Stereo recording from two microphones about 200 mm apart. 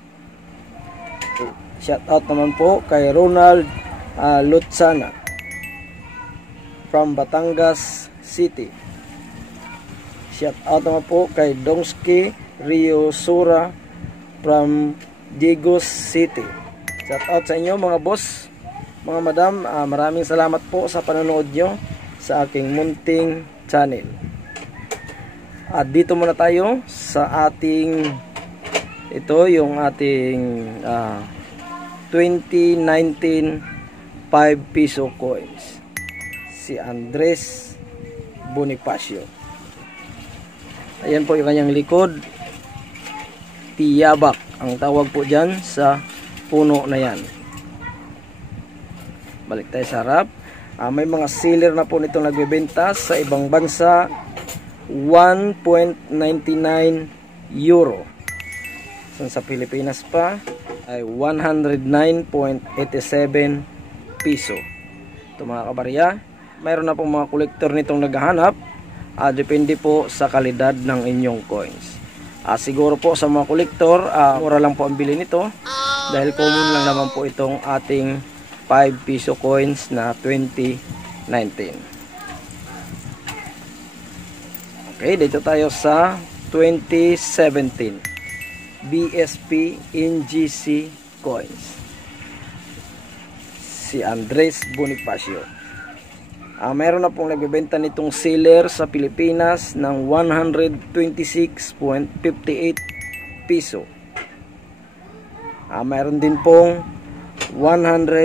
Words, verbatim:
Shout out naman po kay Ronald uh, Lutsana from Batangas City. Shout out naman po kay Dongski Rio Sura from Digos City. Shout out sa inyo mga boss, mga madam. Uh, maraming salamat po sa panonood nyo sa aking munting channel. At dito muna tayo sa ating, ito yung ating uh, twenty nineteen five peso coins, si Andres Bonifacio. Ayan po yung kanyang likod, tiyabak ang tawag po dyan sa puno na yan. Balik tayo sa harap. uh, may mga seller na po nito nagbebenta sa ibang bansa, one point nine nine euro. So, sa Pilipinas pa ay one hundred nine point eight seven piso. Ito mga kabarya, mayroon na pong mga kolektor nitong naghahanap. Uh, depende po sa kalidad ng inyong coins. Uh, siguro po sa mga kolektor, uh, mura lang po ang bili nito. Dahil common lang naman po itong ating five piso coins na twenty nineteen. Okay, dito tayo sa twenty seventeen B S P N G C coins, si Andres Bonifacio. Uh, mayroon na pong nagbebenta nitong seller sa Pilipinas ng one hundred twenty-six point five eight piso. Uh, mayroon din pong one hundred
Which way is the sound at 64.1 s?
Centre (ahead or behind).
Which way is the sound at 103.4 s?
10° left (ahead or behind).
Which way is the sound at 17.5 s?
10° left (ahead or behind).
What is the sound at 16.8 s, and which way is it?
Music, centre (ahead or behind).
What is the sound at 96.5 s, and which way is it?
A man's voice, 10° left (ahead or behind).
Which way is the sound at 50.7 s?
10° left (ahead or behind).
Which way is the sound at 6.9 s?
15° left (ahead or behind).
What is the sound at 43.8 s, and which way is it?
Speech, centre (ahead or behind).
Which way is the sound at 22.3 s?
15° left (ahead or behind).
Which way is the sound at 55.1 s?
5° left (ahead or behind).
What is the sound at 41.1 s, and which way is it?
Speech, centre (ahead or behind).